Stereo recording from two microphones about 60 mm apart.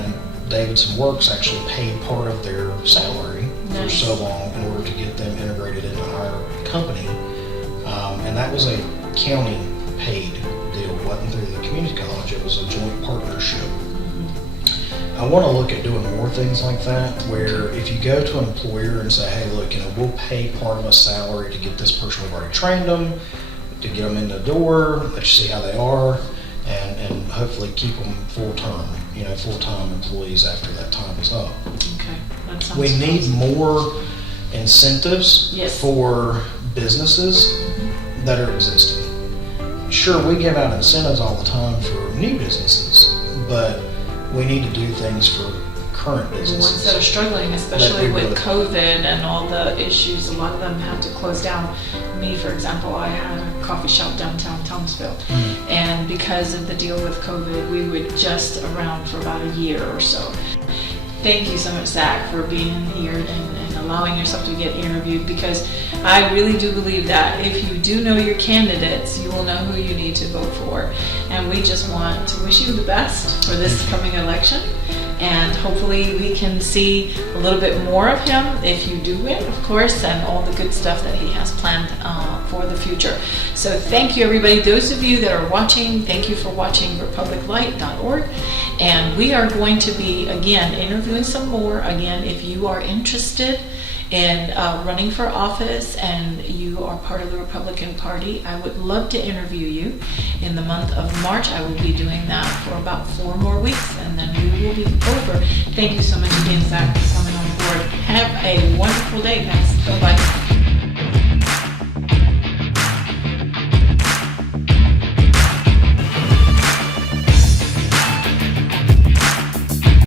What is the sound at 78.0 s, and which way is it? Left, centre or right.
Speech, right.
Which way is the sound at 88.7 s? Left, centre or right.
Right.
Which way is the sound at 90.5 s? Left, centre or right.
Right.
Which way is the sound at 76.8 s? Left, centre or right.
Right.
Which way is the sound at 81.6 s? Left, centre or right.
Right.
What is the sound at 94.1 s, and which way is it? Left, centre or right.
A woman's voice, right.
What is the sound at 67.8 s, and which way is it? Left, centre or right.
Speech, right.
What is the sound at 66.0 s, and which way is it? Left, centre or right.
Speech, right.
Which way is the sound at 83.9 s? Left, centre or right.
Right.